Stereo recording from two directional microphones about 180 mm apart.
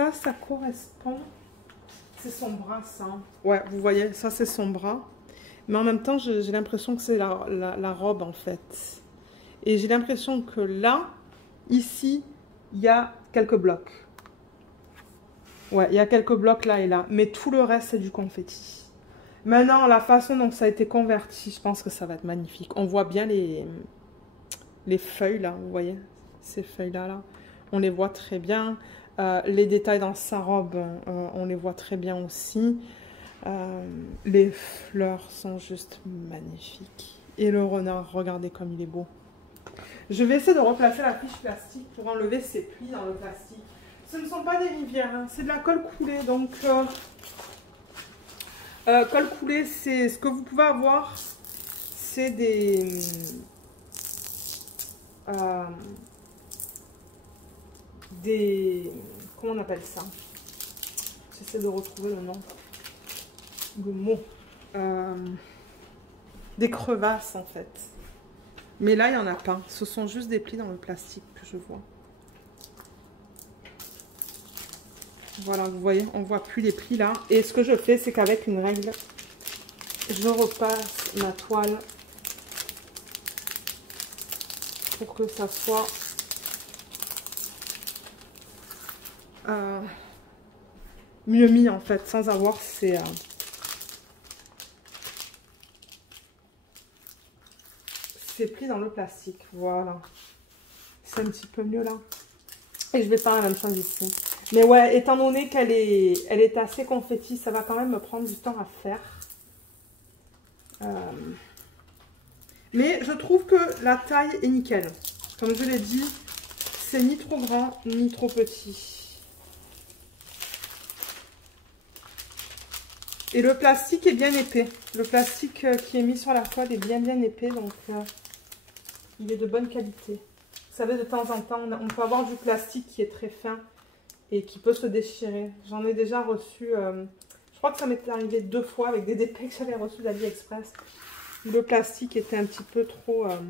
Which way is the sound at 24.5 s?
35° left (ahead or behind).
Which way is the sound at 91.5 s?
80° left.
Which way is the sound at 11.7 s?
90° left.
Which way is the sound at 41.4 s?
75° left (ahead or behind).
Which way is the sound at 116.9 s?
65° left (ahead or behind).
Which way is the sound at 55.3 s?
50° left (ahead or behind).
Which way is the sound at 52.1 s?
75° left (ahead or behind).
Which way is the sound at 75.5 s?
65° right (ahead or behind).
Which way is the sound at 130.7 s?
20° left (ahead or behind).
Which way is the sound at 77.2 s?
55° right (ahead or behind).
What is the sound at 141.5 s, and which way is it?
Speech, 50° left (ahead or behind).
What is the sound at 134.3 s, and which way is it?
Speech, 30° left (ahead or behind).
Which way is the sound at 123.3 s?
75° left (ahead or behind).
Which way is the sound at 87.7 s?
10° left (ahead or behind).